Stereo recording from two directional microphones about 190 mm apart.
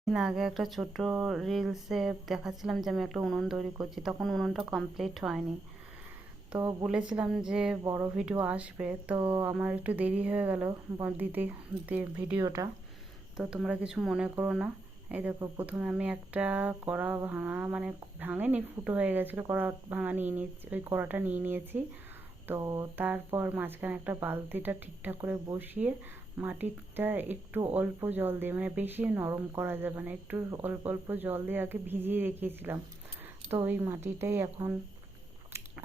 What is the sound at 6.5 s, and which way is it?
Speech, 10° right (ahead or behind).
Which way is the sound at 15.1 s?
10° right (ahead or behind).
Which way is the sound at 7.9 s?
15° right (ahead or behind).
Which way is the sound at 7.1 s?
5° right (ahead or behind).